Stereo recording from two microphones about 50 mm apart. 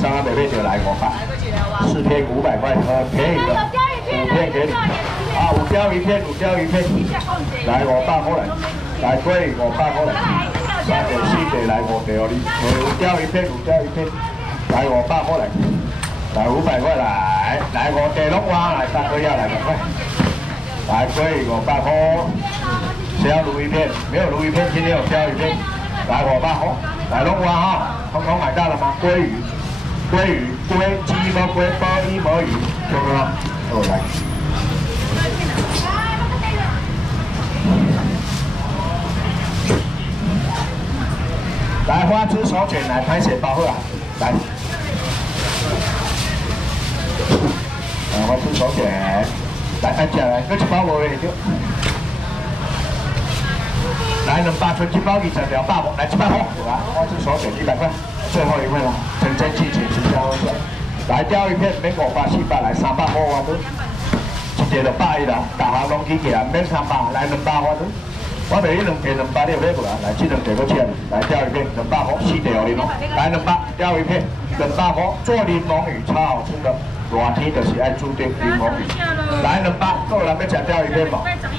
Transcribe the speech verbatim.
刚刚没被就来我看，四片五百块，很便宜的，五片给你，啊，五标一片，五标一片，来五百过来，来贵五百过来，三个四个来五个哦你，五标一片，五标一片，来五百过来，来五百块来，来五个拢挖来，大哥要来赶快，来贵五百块，只要鲈鱼片，没有鲈鱼片，今天有标鱼片，来五百块，来拢挖哈，通通买到了吗？鲑鱼。 鲑鱼、龟、鸡毛龟、鲍鱼、毛鱼，有没有？哦，来。来，花枝手卷来，拍血包好啊！来，来花枝手卷，来按下来，搁一包无会着。来，两百寸一包二十条百五，来一百块，来花枝手卷一百块。 最后一位了，真真气气直销的，来钓一片，免五百四百，来三百块我都，一个就百一啦，大行拢起起来，免三百，来两百我都，我卖你两片两百，你有买过啦？来，这两片搁请你，来钓一片，两百块，四条你咯，来两百钓一片，两百块，做柠檬鱼超好吃的，热天就是爱煮点柠檬鱼，来两百，够人要吃钓一片无？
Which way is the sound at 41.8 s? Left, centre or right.
Centre.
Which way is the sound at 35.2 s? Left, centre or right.
Centre.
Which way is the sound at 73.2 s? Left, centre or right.
Centre.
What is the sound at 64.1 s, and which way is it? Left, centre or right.
A man's voice, centre.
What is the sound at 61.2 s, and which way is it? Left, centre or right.
A man's voice, centre.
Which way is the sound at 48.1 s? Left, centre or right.
Centre.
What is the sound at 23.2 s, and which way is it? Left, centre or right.
Speech, centre.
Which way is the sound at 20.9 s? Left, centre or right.
Centre.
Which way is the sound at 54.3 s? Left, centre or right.
Centre.